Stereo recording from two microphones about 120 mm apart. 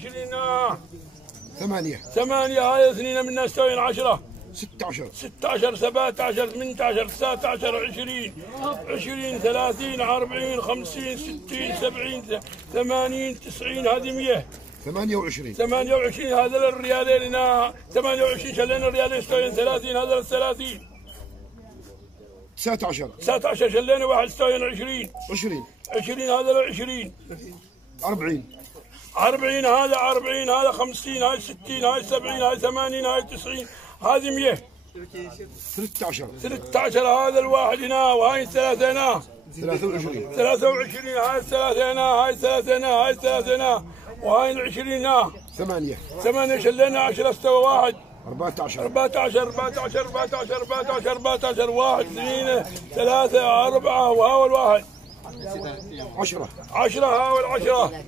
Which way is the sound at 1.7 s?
10° right (ahead or behind).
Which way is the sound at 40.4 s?
15° left (ahead or behind).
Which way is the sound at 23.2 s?
15° left (ahead or behind).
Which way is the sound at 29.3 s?
15° left (ahead or behind).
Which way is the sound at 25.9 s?
15° left (ahead or behind).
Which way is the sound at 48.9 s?
15° left (ahead or behind).